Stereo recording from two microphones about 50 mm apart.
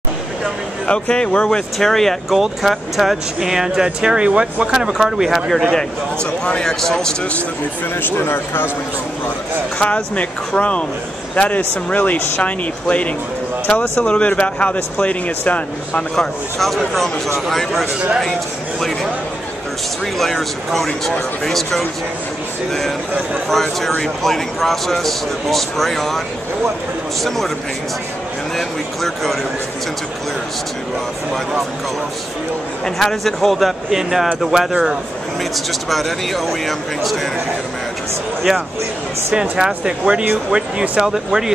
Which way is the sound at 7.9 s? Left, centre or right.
Left.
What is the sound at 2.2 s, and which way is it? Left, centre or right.
Speech, centre.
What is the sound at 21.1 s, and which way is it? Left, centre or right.
Speech, centre.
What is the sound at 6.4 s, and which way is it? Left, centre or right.
Speech, centre.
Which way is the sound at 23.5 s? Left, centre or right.
Centre.